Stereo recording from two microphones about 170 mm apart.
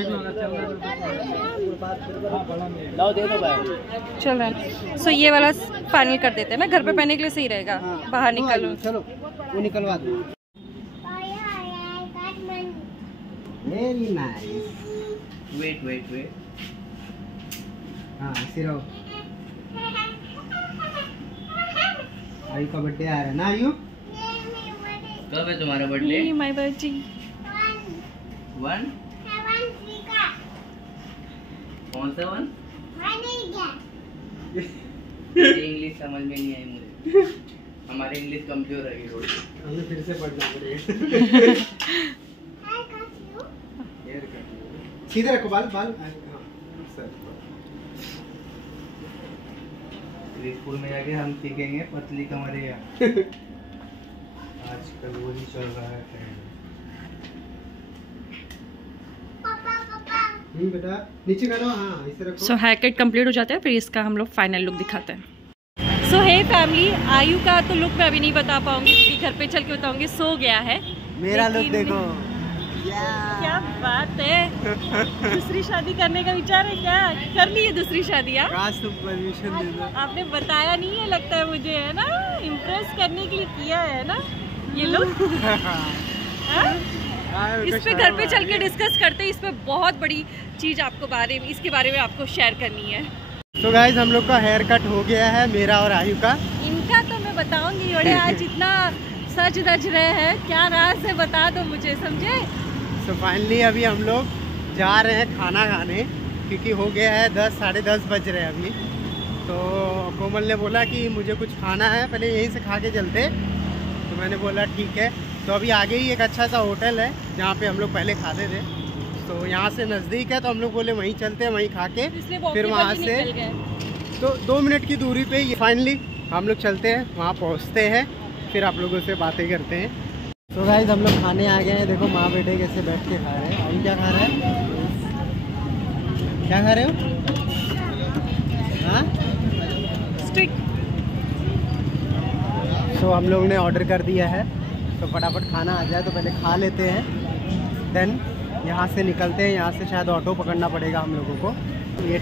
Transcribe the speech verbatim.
चलो सो ये वाला फाइनल कर देते हैं ना, घर पे पहनने के लिए सही रहेगा। हाँ। बाहर निकलो, चलो वो निकलवा दो। Very nice. Wait wait wait. हाँ सिरो, आयु का बर्थडे आ रहा है ना। आयु कब है तुम्हारा बर्थडे? माय बर्थडे वन कौन सा वन? इंग्लिश समझ में नहीं आई मुझे, हमारे इंग्लिश कमजोर है, हमें फिर से पढ़ना पड़ेगा। सीधे रखो बाल बाल। हाँ सर, स्कूल में जाके हम सीखेंगे पतली कमरिया। आजकल वो ही चल रहा है। बेटा नीचे करो। हाँ इसे रखो। सो हेयर कट कंप्लीट हो जाता है, फिर इसका हम लोग फाइनल लुक दिखाते हैं। सो हे फैमिली, आयु का तो लुक मैं अभी नहीं बता पाऊंगी क्योंकि घर पे चल के बताऊंगी। सो गया है। मेरा लुक देखो। क्या बात है। दूसरी शादी करने का विचार है क्या? कर ली है दूसरी शादी? काश तुम परमिशन दे दो। आपने बताया नहीं है लगता है मुझे, है ना? इम्प्रेस करने के लिए किया है ना ये लोग। इस पे घर पे चल के डिस्कस करते हैं। इस पे बहुत बड़ी चीज आपको बारे में इसके बारे में आपको शेयर करनी है। तो गाइस हम लोग का हेयर कट हो गया है, मेरा और आयु का। इनका तो मैं बताऊंगी। बड़े आज इतना सज धज रहे हैं, क्या राज है बता दो मुझे, समझे? तो फाइनली अभी हम लोग जा रहे हैं खाना खाने, क्योंकि हो गया है दस साढ़े दस बज रहे हैं अभी। तो कोमल ने बोला कि मुझे कुछ खाना है, पहले यहीं से खा के चलते। तो मैंने बोला ठीक है। तो अभी आगे ही एक अच्छा सा होटल है जहाँ पे हम लोग पहले खाते थे, तो यहाँ से नज़दीक है, तो हम लोग बोले वहीं चलते हैं, वहीं खा के फिर वहाँ से तो दो मिनट की दूरी पे ये फाइनली हम लोग चलते हैं, वहाँ पहुँचते हैं, फिर आप लोगों से बातें करते हैं। तो गाइस हम लोग खाने आ गए हैं। देखो माँ बेटे कैसे बैठ के खा रहे हैं। अभी क्या खा रहे हैं? क्या खा रहे हो? हाँ स्टिक। तो हम लोग ने ऑर्डर कर दिया है, तो फटाफट खाना आ जाए तो पहले खा लेते हैं, देन यहाँ से निकलते हैं। यहाँ से शायद ऑटो पकड़ना पड़ेगा हम लोगों को। ये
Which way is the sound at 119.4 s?
5° right (ahead or behind).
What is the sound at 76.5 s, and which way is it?
Speech, 10° right (ahead or behind).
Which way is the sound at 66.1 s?
5° right (ahead or behind).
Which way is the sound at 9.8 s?
40° left (ahead or behind).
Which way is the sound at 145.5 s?
20° left (ahead or behind).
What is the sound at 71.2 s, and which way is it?
Speech, 15° left (ahead or behind).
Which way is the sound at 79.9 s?
10° right (ahead or behind).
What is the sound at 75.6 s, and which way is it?
Speech, centre (ahead or behind).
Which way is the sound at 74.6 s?
20° left (ahead or behind).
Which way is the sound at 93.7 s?
Centre (ahead or behind).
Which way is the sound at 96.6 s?
10° left (ahead or behind).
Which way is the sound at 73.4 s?
10° right (ahead or behind).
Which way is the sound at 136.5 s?
60° left (ahead or behind).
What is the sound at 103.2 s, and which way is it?
Speech, 10° right (ahead or behind).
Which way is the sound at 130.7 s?
30° left (ahead or behind).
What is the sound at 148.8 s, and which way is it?
Speech, 10° left (ahead or behind).